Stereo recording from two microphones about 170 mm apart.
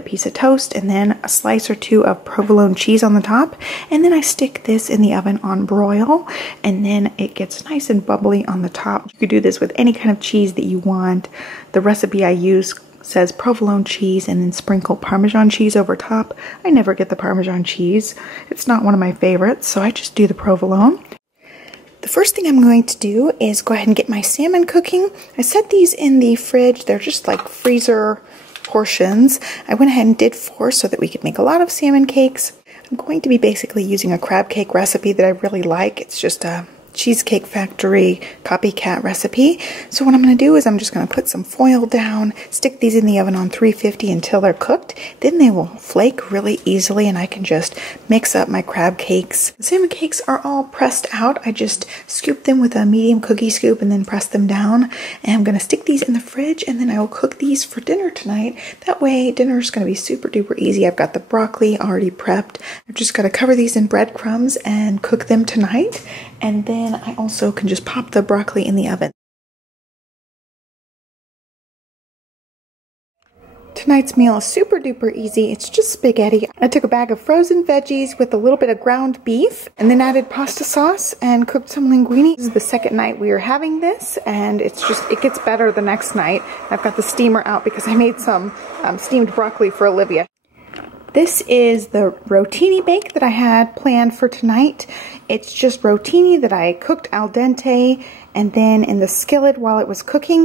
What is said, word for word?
a piece of toast and then a slice or two of provolone cheese on the top, and then I stick this in the oven on broil, and then it gets nice and bubbly on the top. You could do this with any kind of cheese that you want. The recipe I use says provolone cheese and then sprinkle Parmesan cheese over top. I never get the Parmesan cheese. It's not one of my favorites, so I just do the provolone. The first thing I'm going to do is go ahead and get my salmon cooking. I set these in the fridge. They're just like freezer portions. I went ahead and did four so that we could make a lot of salmon cakes. I'm going to be basically using a crab cake recipe that I really like. It's just a Cheesecake Factory copycat recipe. So what I'm going to do is I'm just going to put some foil down, stick these in the oven on three fifty until they're cooked. Then they will flake really easily and I can just mix up my crab cakes. The salmon cakes are all pressed out. I just scoop them with a medium cookie scoop and then press them down. And I'm going to stick these in the fridge and then I will cook these for dinner tonight. That way dinner is going to be super duper easy. I've got the broccoli already prepped. I've just got to cover these in breadcrumbs and cook them tonight. And then I also can just pop the broccoli in the oven. Tonight's meal is super duper easy. It's just spaghetti. I took a bag of frozen veggies with a little bit of ground beef and then added pasta sauce and cooked some linguine. This is the second night we are having this, and it's just, it gets better the next night. I've got the steamer out because I made some um, steamed broccoli for Olivia. This is the rotini bake that I had planned for tonight. It's just rotini that I cooked al dente and then in the skillet while it was cooking.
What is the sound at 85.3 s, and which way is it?
Speech, 45° right (ahead or behind).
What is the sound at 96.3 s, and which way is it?
Speech, 50° right (ahead or behind).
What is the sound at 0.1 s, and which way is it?
Speech, centre (ahead or behind).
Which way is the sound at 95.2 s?
15° right (ahead or behind).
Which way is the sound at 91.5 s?
70° right (ahead or behind).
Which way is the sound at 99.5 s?
45° right (ahead or behind).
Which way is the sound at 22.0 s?
Centre (ahead or behind).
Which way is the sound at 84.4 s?
75° right (ahead or behind).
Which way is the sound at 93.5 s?
40° right (ahead or behind).